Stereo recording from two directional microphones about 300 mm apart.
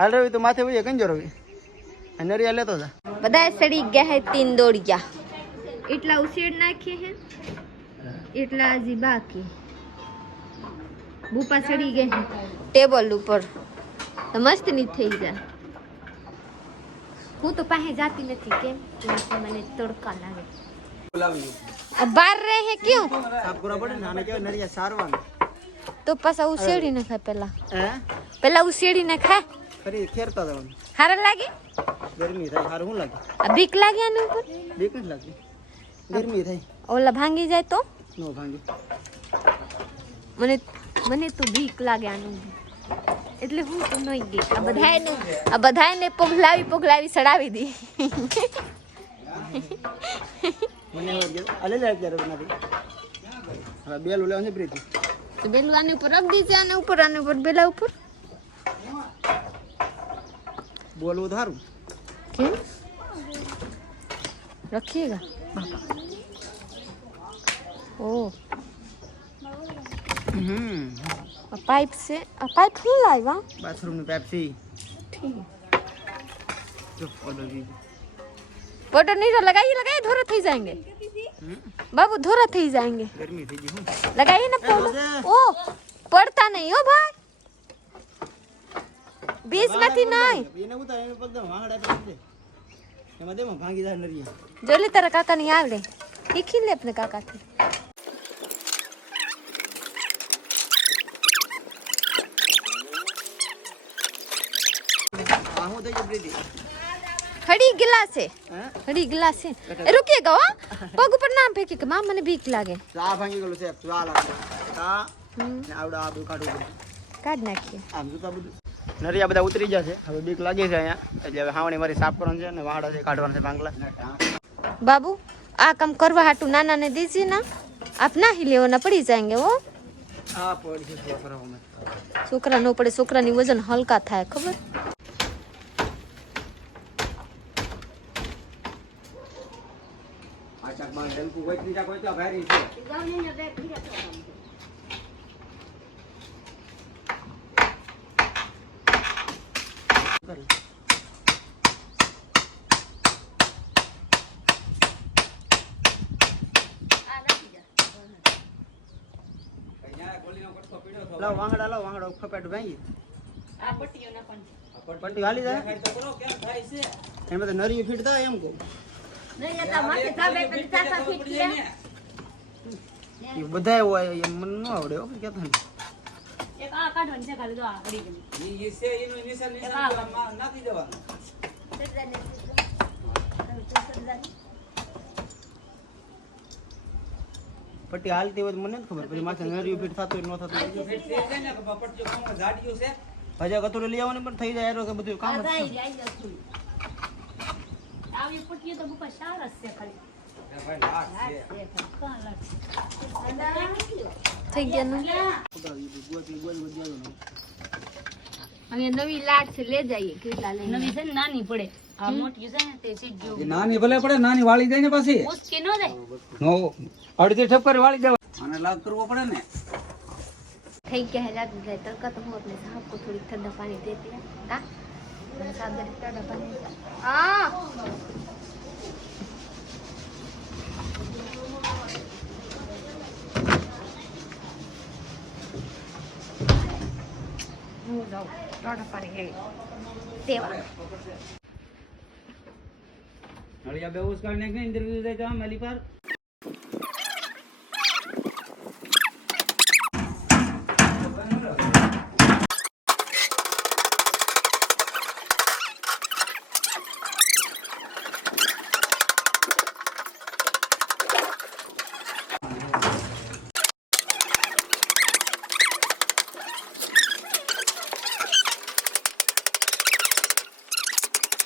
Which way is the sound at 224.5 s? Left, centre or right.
Centre.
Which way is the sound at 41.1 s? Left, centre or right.
Centre.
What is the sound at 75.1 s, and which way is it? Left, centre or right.
Bird, centre.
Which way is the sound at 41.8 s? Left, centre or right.
Centre.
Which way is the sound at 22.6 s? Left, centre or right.
Centre.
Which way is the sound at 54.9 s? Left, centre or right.
Left.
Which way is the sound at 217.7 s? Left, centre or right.
Right.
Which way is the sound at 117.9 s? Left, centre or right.
Centre.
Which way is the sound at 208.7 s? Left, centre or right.
Centre.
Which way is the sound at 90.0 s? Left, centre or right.
Centre.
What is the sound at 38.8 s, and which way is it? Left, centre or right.
Chicken, left.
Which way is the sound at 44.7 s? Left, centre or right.
Left.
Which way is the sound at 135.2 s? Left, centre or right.
Centre.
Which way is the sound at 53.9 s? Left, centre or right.
Centre.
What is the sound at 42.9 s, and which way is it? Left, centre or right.
Speech, left.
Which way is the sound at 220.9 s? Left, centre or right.
Centre.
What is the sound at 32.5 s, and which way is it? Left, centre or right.
Speech, centre.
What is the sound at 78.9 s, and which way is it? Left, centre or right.
Speech, centre.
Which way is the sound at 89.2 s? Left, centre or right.
Centre.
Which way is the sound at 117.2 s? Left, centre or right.
Centre.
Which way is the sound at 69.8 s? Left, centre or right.
Centre.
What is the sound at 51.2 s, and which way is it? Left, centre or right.
Speech, left.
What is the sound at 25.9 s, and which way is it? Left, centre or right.
Speech, centre.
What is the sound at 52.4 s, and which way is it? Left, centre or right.
Speech, centre.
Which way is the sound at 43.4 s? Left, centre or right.
Centre.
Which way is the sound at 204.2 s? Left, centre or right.
Left.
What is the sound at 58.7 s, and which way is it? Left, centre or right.
Stir, left.